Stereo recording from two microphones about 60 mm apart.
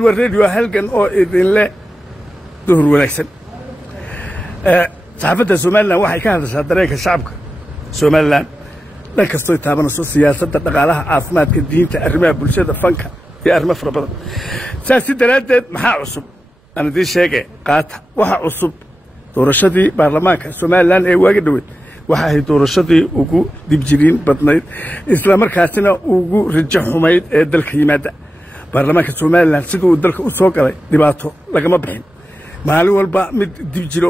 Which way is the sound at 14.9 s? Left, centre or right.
Left.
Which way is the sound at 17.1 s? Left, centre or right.
Centre.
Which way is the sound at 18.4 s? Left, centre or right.
Left.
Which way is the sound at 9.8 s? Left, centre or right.
Left.